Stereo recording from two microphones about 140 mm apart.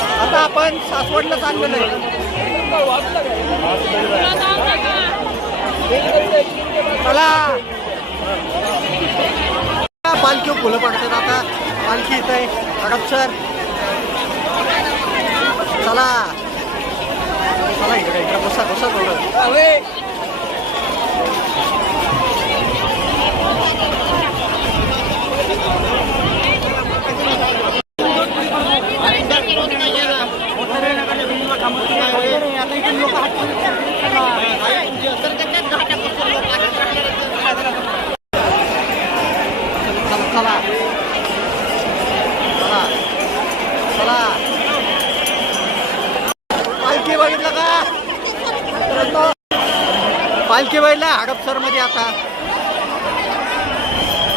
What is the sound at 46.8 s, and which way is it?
Chatter, centre (ahead or behind).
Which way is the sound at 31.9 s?
15° left (ahead or behind).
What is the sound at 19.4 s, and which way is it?
Speech, 25° left (ahead or behind).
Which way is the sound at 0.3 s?
Centre (ahead or behind).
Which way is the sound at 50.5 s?
Centre (ahead or behind).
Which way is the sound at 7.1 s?
Centre (ahead or behind).